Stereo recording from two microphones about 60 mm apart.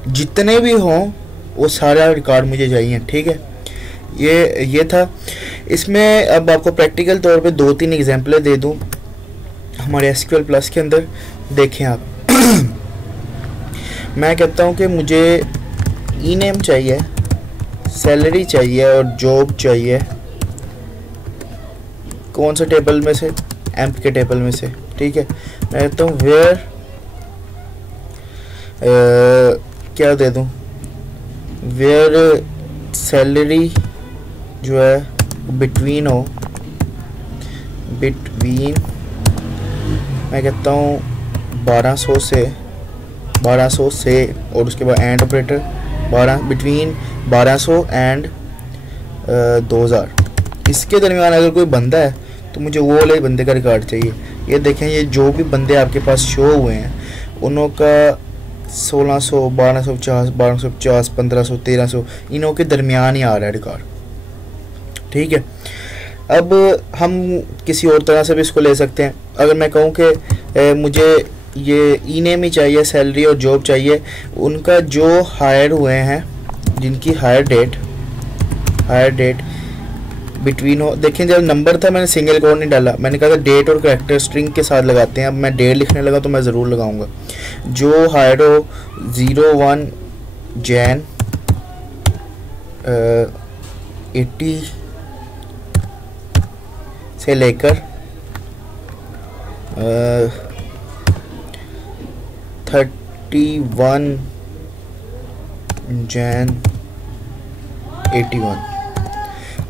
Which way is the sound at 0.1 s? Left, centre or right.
Centre.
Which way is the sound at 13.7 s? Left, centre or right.
Centre.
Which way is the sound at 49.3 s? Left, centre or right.
Centre.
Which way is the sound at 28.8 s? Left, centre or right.
Centre.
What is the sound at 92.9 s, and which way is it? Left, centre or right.
Speech, centre.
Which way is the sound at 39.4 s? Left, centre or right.
Centre.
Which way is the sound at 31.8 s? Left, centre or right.
Centre.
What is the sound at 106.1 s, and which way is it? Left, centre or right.
Speech, centre.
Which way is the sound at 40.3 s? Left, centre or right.
Centre.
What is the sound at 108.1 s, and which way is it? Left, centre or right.
Computer keyboard, centre.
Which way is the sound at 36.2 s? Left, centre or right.
Centre.